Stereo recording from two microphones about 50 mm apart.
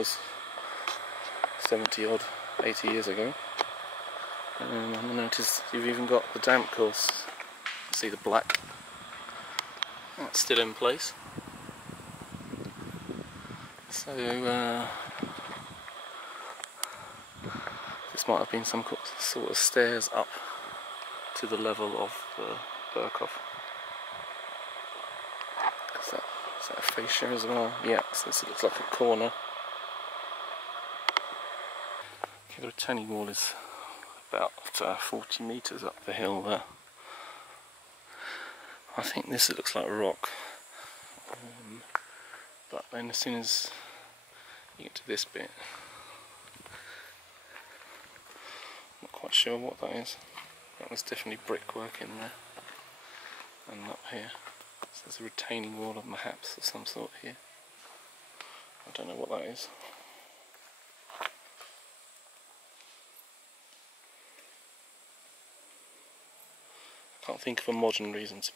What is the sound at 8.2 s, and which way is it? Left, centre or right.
Speech, centre.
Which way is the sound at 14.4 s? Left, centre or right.
Left.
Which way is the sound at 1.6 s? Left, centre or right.
Left.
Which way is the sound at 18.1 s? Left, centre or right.
Left.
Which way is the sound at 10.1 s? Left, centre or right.
Centre.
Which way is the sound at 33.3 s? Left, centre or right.
Left.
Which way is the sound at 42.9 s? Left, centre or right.
Centre.